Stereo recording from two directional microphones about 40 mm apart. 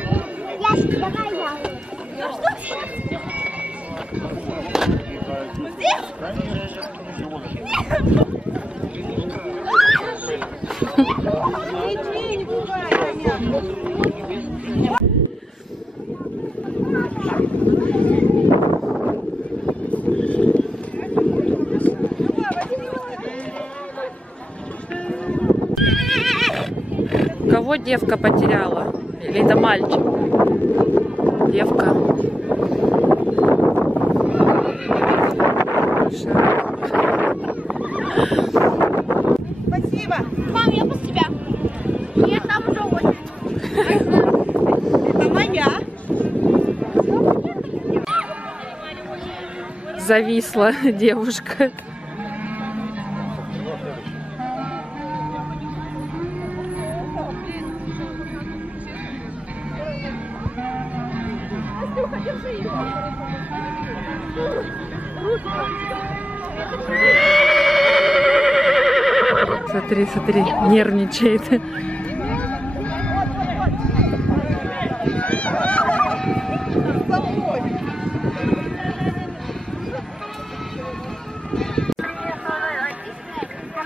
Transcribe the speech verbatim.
Давай я. Кого девка потеряла? Или это мальчик? Девка. Спасибо. Мам, я после тебя. Нет, там уже очередь. Это моя. Зависла девушка. Смотри, смотри, нервничает.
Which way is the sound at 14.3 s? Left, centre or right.
Right.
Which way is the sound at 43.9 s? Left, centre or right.
Right.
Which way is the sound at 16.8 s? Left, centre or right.
Left.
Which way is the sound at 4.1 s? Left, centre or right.
Right.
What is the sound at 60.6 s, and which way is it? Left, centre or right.
Music, right.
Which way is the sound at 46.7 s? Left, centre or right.
Right.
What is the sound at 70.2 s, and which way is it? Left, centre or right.
Speech, centre.